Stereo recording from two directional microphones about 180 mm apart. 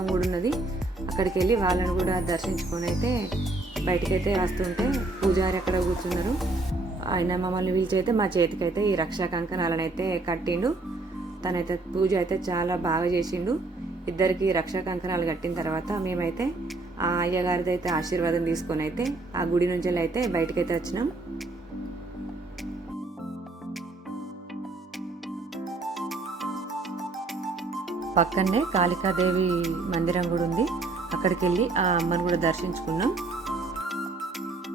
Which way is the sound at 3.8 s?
Centre (ahead or behind).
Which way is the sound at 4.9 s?
Centre (ahead or behind).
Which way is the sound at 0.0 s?
Centre (ahead or behind).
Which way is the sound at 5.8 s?
Centre (ahead or behind).